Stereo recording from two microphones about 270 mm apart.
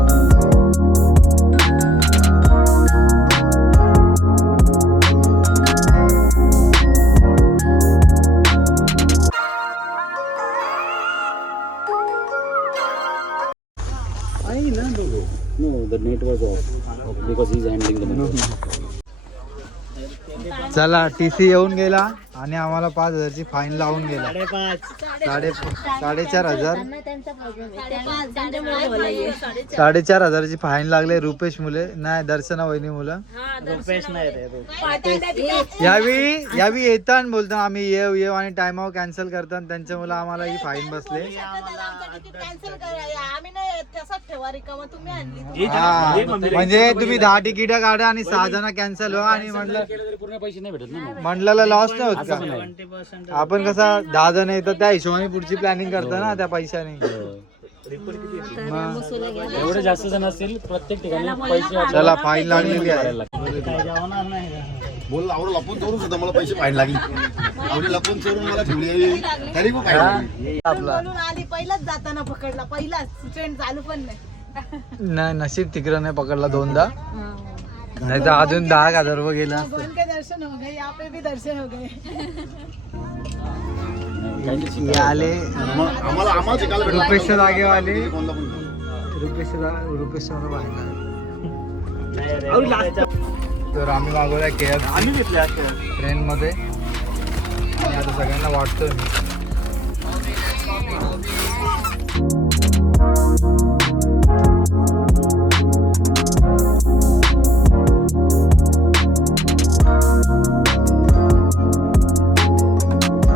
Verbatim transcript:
No, the net was off because he's handling the money. चला TC येऊन गेला आणि आम्हाला पाच हजारची फाईन लावून गेला. साडे साडेचार हजार साडेचार हजाराची फाईन लागले. रुपेश मुले नाही, दर्शना वहिनी मुलं. रुपेश नाही, यावी यावी येतात बोलतो आम्ही येऊ येऊ आणि टाइमावर कॅन्सल करतात. त्यांच्या मुलं आम्हाला ही फाईन बसले. म्हणजे तुम्ही दहा तिकीट काढा आणि सहा जण कॅन्सल व्हा आणि म्हटलं पूर्ण पैसे नाही भेटत ना, मंडळाला लॉस नाही होत का? आपण कसा दहा जण येतात त्या हिशोबाने पुढची प्लॅनिंग करतो ना त्या पैशाने. एवढे जास्त जण असतील प्रत्येक ठिकाणी पैसे. चला फाईन लागलेली आहे. बोल आवड लपून चोरून सुद्धा मला पैसे फाईन लागली. आवडी लपून चोरून मला ठेवली तरी पण आपला आली पहिलाच जाताना पकडला. पहिलाच ट्रेन चालू पण नाही. नाही नशीब तिकडं नाही पकडला दोनदा, नहीं तो अजून दहा हजार रुपये गेला. दर्शन हो गए, यहाँ पे भी दर्शन हो गए. आले रुपेश आगे वाले रुपेश रुपेश तर आम्ही मागवलाय केअर ट्रेन मध्ये आणि आता सगळ्यांना वाटतोय.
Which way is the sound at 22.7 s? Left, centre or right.
Centre.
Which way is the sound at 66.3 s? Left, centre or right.
Centre.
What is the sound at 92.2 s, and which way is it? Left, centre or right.
Speech, centre.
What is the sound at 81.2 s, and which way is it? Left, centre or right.
Speech, centre.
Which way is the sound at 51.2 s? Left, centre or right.
Centre.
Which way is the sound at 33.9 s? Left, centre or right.
Right.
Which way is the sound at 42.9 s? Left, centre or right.
Centre.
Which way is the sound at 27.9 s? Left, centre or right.
Centre.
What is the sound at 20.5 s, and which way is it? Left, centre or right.
Speech, centre.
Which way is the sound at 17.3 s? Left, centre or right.
Centre.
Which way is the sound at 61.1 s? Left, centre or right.
Centre.